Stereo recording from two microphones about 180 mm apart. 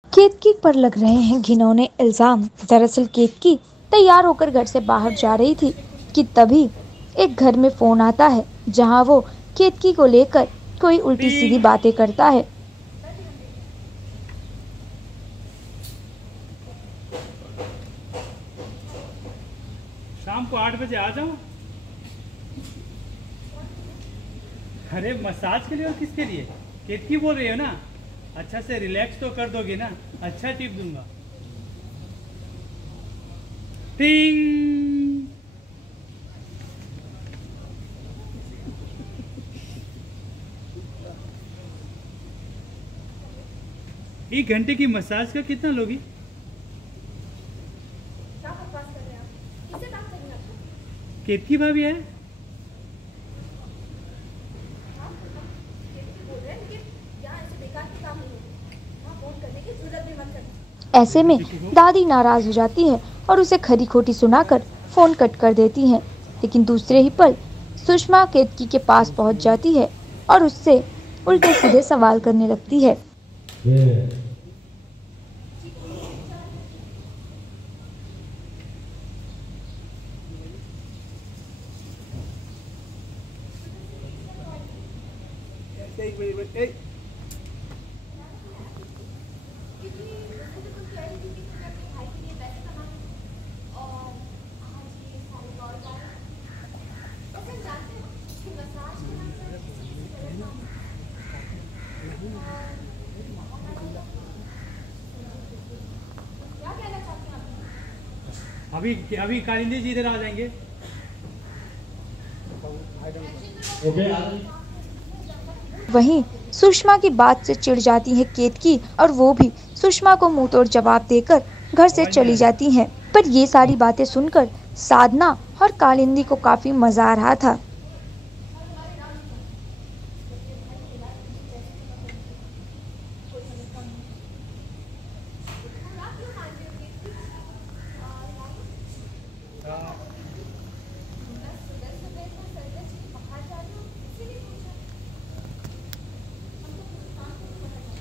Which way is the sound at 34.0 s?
60° right (ahead or behind).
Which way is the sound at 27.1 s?
60° right (ahead or behind).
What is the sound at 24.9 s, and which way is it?
Speech, 55° right (ahead or behind).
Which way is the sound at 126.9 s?
Centre (ahead or behind).